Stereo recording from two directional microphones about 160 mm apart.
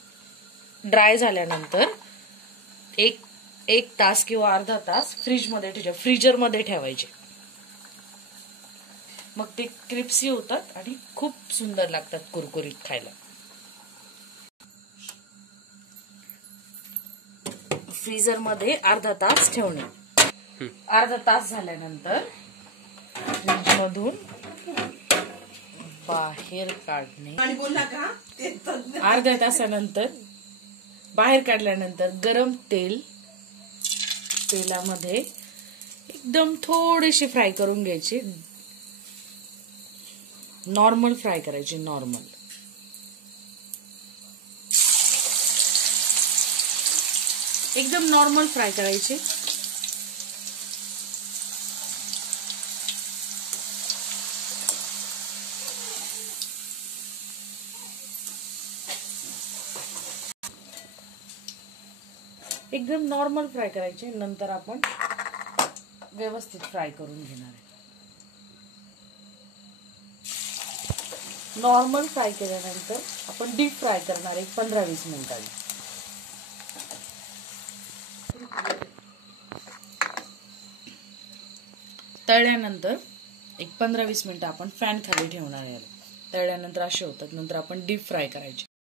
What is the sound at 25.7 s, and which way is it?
Speech, 50° left (ahead or behind).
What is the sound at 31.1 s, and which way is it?
Speech, 65° right (ahead or behind).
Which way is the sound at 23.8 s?
60° left (ahead or behind).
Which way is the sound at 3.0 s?
75° left (ahead or behind).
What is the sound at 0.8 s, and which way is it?
Speech, 65° left (ahead or behind).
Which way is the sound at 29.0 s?
50° right (ahead or behind).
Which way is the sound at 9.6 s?
75° left (ahead or behind).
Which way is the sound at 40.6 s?
50° right (ahead or behind).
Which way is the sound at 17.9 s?
55° left (ahead or behind).